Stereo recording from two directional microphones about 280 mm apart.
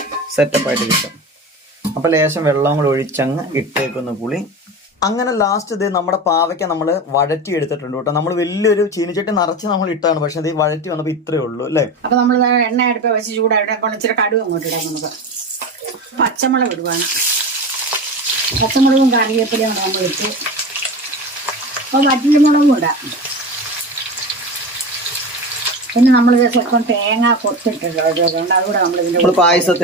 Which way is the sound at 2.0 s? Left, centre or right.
Centre.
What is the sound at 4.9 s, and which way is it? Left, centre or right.
Speech, centre.